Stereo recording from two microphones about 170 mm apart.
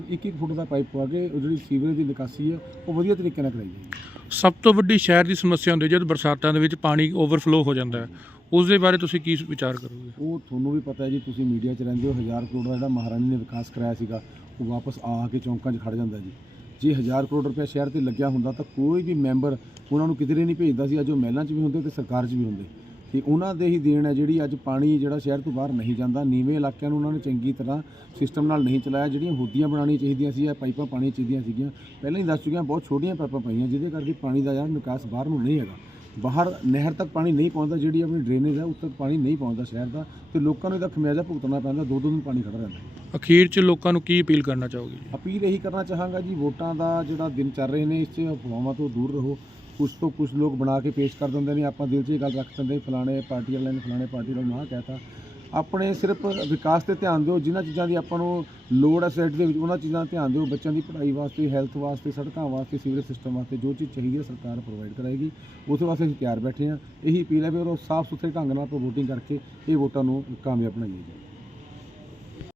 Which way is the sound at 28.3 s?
15° right (ahead or behind).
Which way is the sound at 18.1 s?
20° right (ahead or behind).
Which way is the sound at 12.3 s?
10° right (ahead or behind).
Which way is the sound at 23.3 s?
15° right (ahead or behind).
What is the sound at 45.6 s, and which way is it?
Speech, 20° right (ahead or behind).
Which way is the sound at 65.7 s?
20° right (ahead or behind).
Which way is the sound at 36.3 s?
20° right (ahead or behind).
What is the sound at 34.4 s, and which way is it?
A man's voice, 20° right (ahead or behind).